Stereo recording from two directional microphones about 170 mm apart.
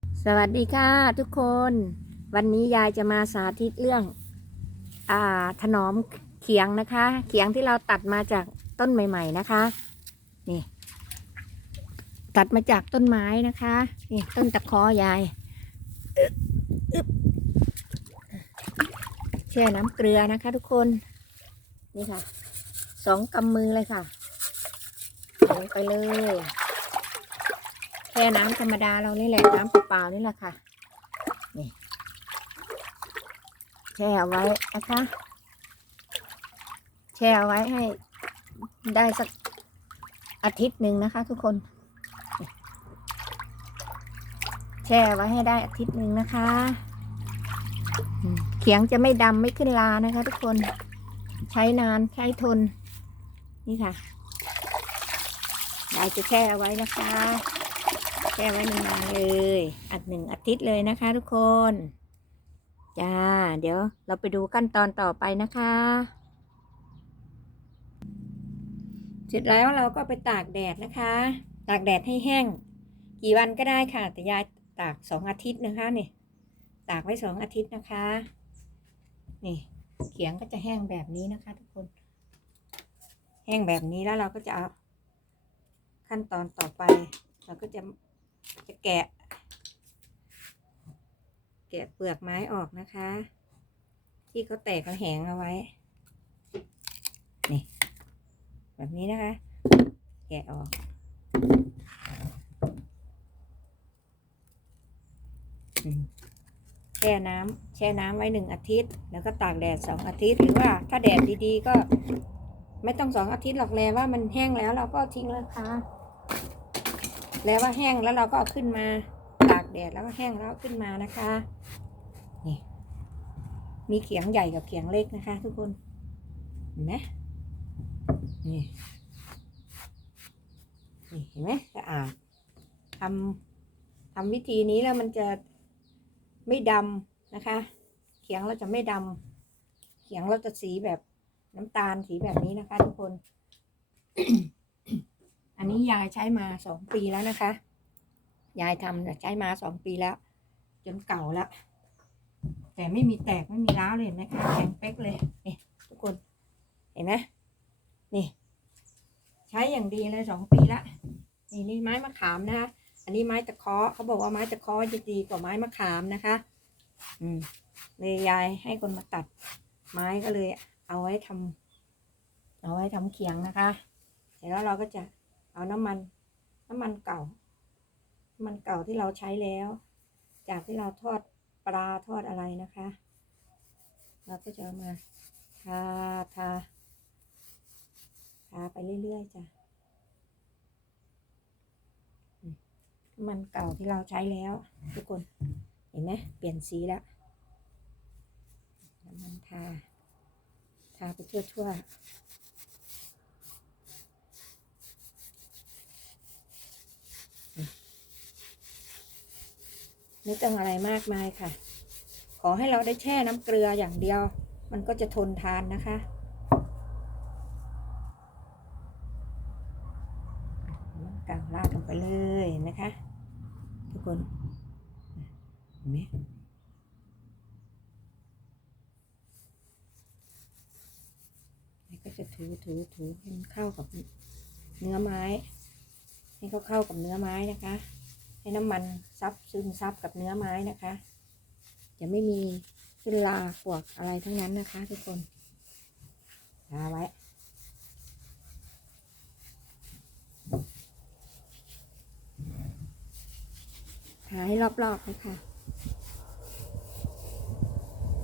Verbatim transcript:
สวัสดีค่ะทุกคนวันนี้ยายจะมาสาธิตเรื่องอ่าถนอมเขียงนะคะเขียงที่เราตัดมาจากต้นใหม่ๆนะคะนี่ตัดมาจากต้นไม้นะคะนี่ต้นตะขอยายแช่น้ำเกลือนะคะทุกคนนี่ค่ะสองกำมือเลยค่ะลงไปเลยแช่น้ำธรรมดาเรานี่แหละน้ำเปล่าๆนี่แหละค่ะนี่แช่เอาไว้นะคะแช่เอาไว้ให้ได้สักอาทิตย์หนึ่งนะคะทุกคนแช่ไว้ให้ได้อาทิตย์หนึ่งนะคะเขียงจะไม่ดำไม่ขึ้นลานะคะทุกคนใช้นานใช้ทนนี่ค่ะยายจะแช่เอาไว้นะคะแช่ไว้นานๆเลยอัดหนึ่งอาทิตย์เลยนะคะทุกคนจ้าเดี๋ยวเราไปดูขั้นตอนต่อไปนะคะเสร็จแล้วเราก็ไปตากแดดนะคะตากแดดให้แห้งกี่วันก็ได้ค่ะแต่ยายตากสองอาทิตย์นะคะนี่ตากไว้สองอาทิตย์นะคะนี่เขียงก็จะแห้งแบบนี้นะคะทุกคนแห้งแบบนี้แล้วเราก็จะเอาขั้นตอนต่อไปเราก็จะจะแกะแกะเปลือกไม้ออกนะคะที่เขาแตกระแหงเอาไว้นี่แบบนี้นะคะแกะออกแช่น้ำแช่น้ำไว้หนึ่งอาทิตย์แล้วก็ตากแดดสองอาทิตย์หรือว่าถ้าแดดดีๆก็ไม่ต้องสองอาทิตย์หรอกแลว่ามันแห้งแล้วเราก็ทิ้งเลยค่ะแล้วว่าแห้งแล้วเราก็เอาขึ้นมาตากแดดแล้วก็แห้งแล้วขึ้นมานะคะนี่มีเขียงใหญ่กับเขียงเล็กนะคะทุกคนเห็นไหมนี่นี่เห็นไหมสะอาดทำทำวิธีนี้แล้วมันจะไม่ดำนะคะเขียงเราจะไม่ดำเขียงเราจะสีแบบน้ำตาลสีแบบนี้นะคะทุกคน อันนี้ยายใช้มาสองปีแล้วนะคะยายทำใช้มาสองปีแล้วจนเก่าแล้วแต่ไม่มีแตกไม่มีร้าวเลยเห็นไหมคะแข็งเป๊กเลยนี่ทุกคนเห็นไหมนี่ใช้อย่างดีเลยสองปีละนี่นี่ไม้มะขามนะคะอันนี้ไม้ตะเคาะเขาบอกว่าไม้ตะเคาะจะดีกว่าไม้มะขามนะคะอืมเลยยายให้คนมาตัดไม้ก็เลยเอาไว้ทำเอาไว้ทำเขียงนะคะเสร็จแล้วเราก็จะเอาน้ำมันน้ำมันเก่าน้ำมันเก่าที่เราใช้แล้วจากที่เราทอดปลาทอดอะไรนะคะเราก็จะเอามาทาทาทาไปเรื่อยๆจ้ะน้ำมันเก่าที่เราใช้แล้วทุกคนเห็นไหมเปลี่ยนสีแล้วน้ำมันทาทาไปทั่วๆไม่ต้องอะไรมากมายค่ะขอให้เราได้แช่น้ำเกลืออย่างเดียวมันก็จะทนทานนะคะน้ำเกลือราดลงไปเลยนะคะทุกคนเห็นไหมก็จะถูถูถูให้มันเข้ากับเนื้อไม้ให้เขาเข้ากับเนื้อไม้นะคะให้น้ำมันซับซึมซับกับเนื้อไม้นะคะจะไม่มีขึ้นลาปวกอะไรทั้งนั้นนะคะทุกคนทาไว้ทาให้รอบๆเลยค่ะ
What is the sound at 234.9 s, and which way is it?
Speech, 35° left (ahead or behind).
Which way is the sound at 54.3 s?
20° left (ahead or behind).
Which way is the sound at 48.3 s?
15° left (ahead or behind).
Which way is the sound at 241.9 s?
25° left (ahead or behind).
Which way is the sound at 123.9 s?
40° left (ahead or behind).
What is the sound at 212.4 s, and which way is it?
A woman's voice, 35° left (ahead or behind).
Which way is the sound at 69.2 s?
30° left (ahead or behind).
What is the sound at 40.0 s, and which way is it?
Speech, 25° left (ahead or behind).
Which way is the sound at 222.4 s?
40° left (ahead or behind).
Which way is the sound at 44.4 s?
15° left (ahead or behind).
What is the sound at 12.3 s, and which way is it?
Speech, 55° left (ahead or behind).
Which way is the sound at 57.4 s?
Centre (ahead or behind).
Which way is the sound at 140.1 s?
35° left (ahead or behind).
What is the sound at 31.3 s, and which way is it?
Water, 25° left (ahead or behind).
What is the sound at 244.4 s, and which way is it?
Speech, 40° left (ahead or behind).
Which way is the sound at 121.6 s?
10° left (ahead or behind).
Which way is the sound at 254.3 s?
20° left (ahead or behind).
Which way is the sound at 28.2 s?
30° left (ahead or behind).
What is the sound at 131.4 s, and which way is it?
Speech, 20° left (ahead or behind).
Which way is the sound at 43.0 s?
20° left (ahead or behind).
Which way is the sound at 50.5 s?
5° left (ahead or behind).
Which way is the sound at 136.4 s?
35° left (ahead or behind).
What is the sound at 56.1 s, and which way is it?
Speech, 40° left (ahead or behind).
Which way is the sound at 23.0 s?
25° left (ahead or behind).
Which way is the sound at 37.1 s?
15° left (ahead or behind).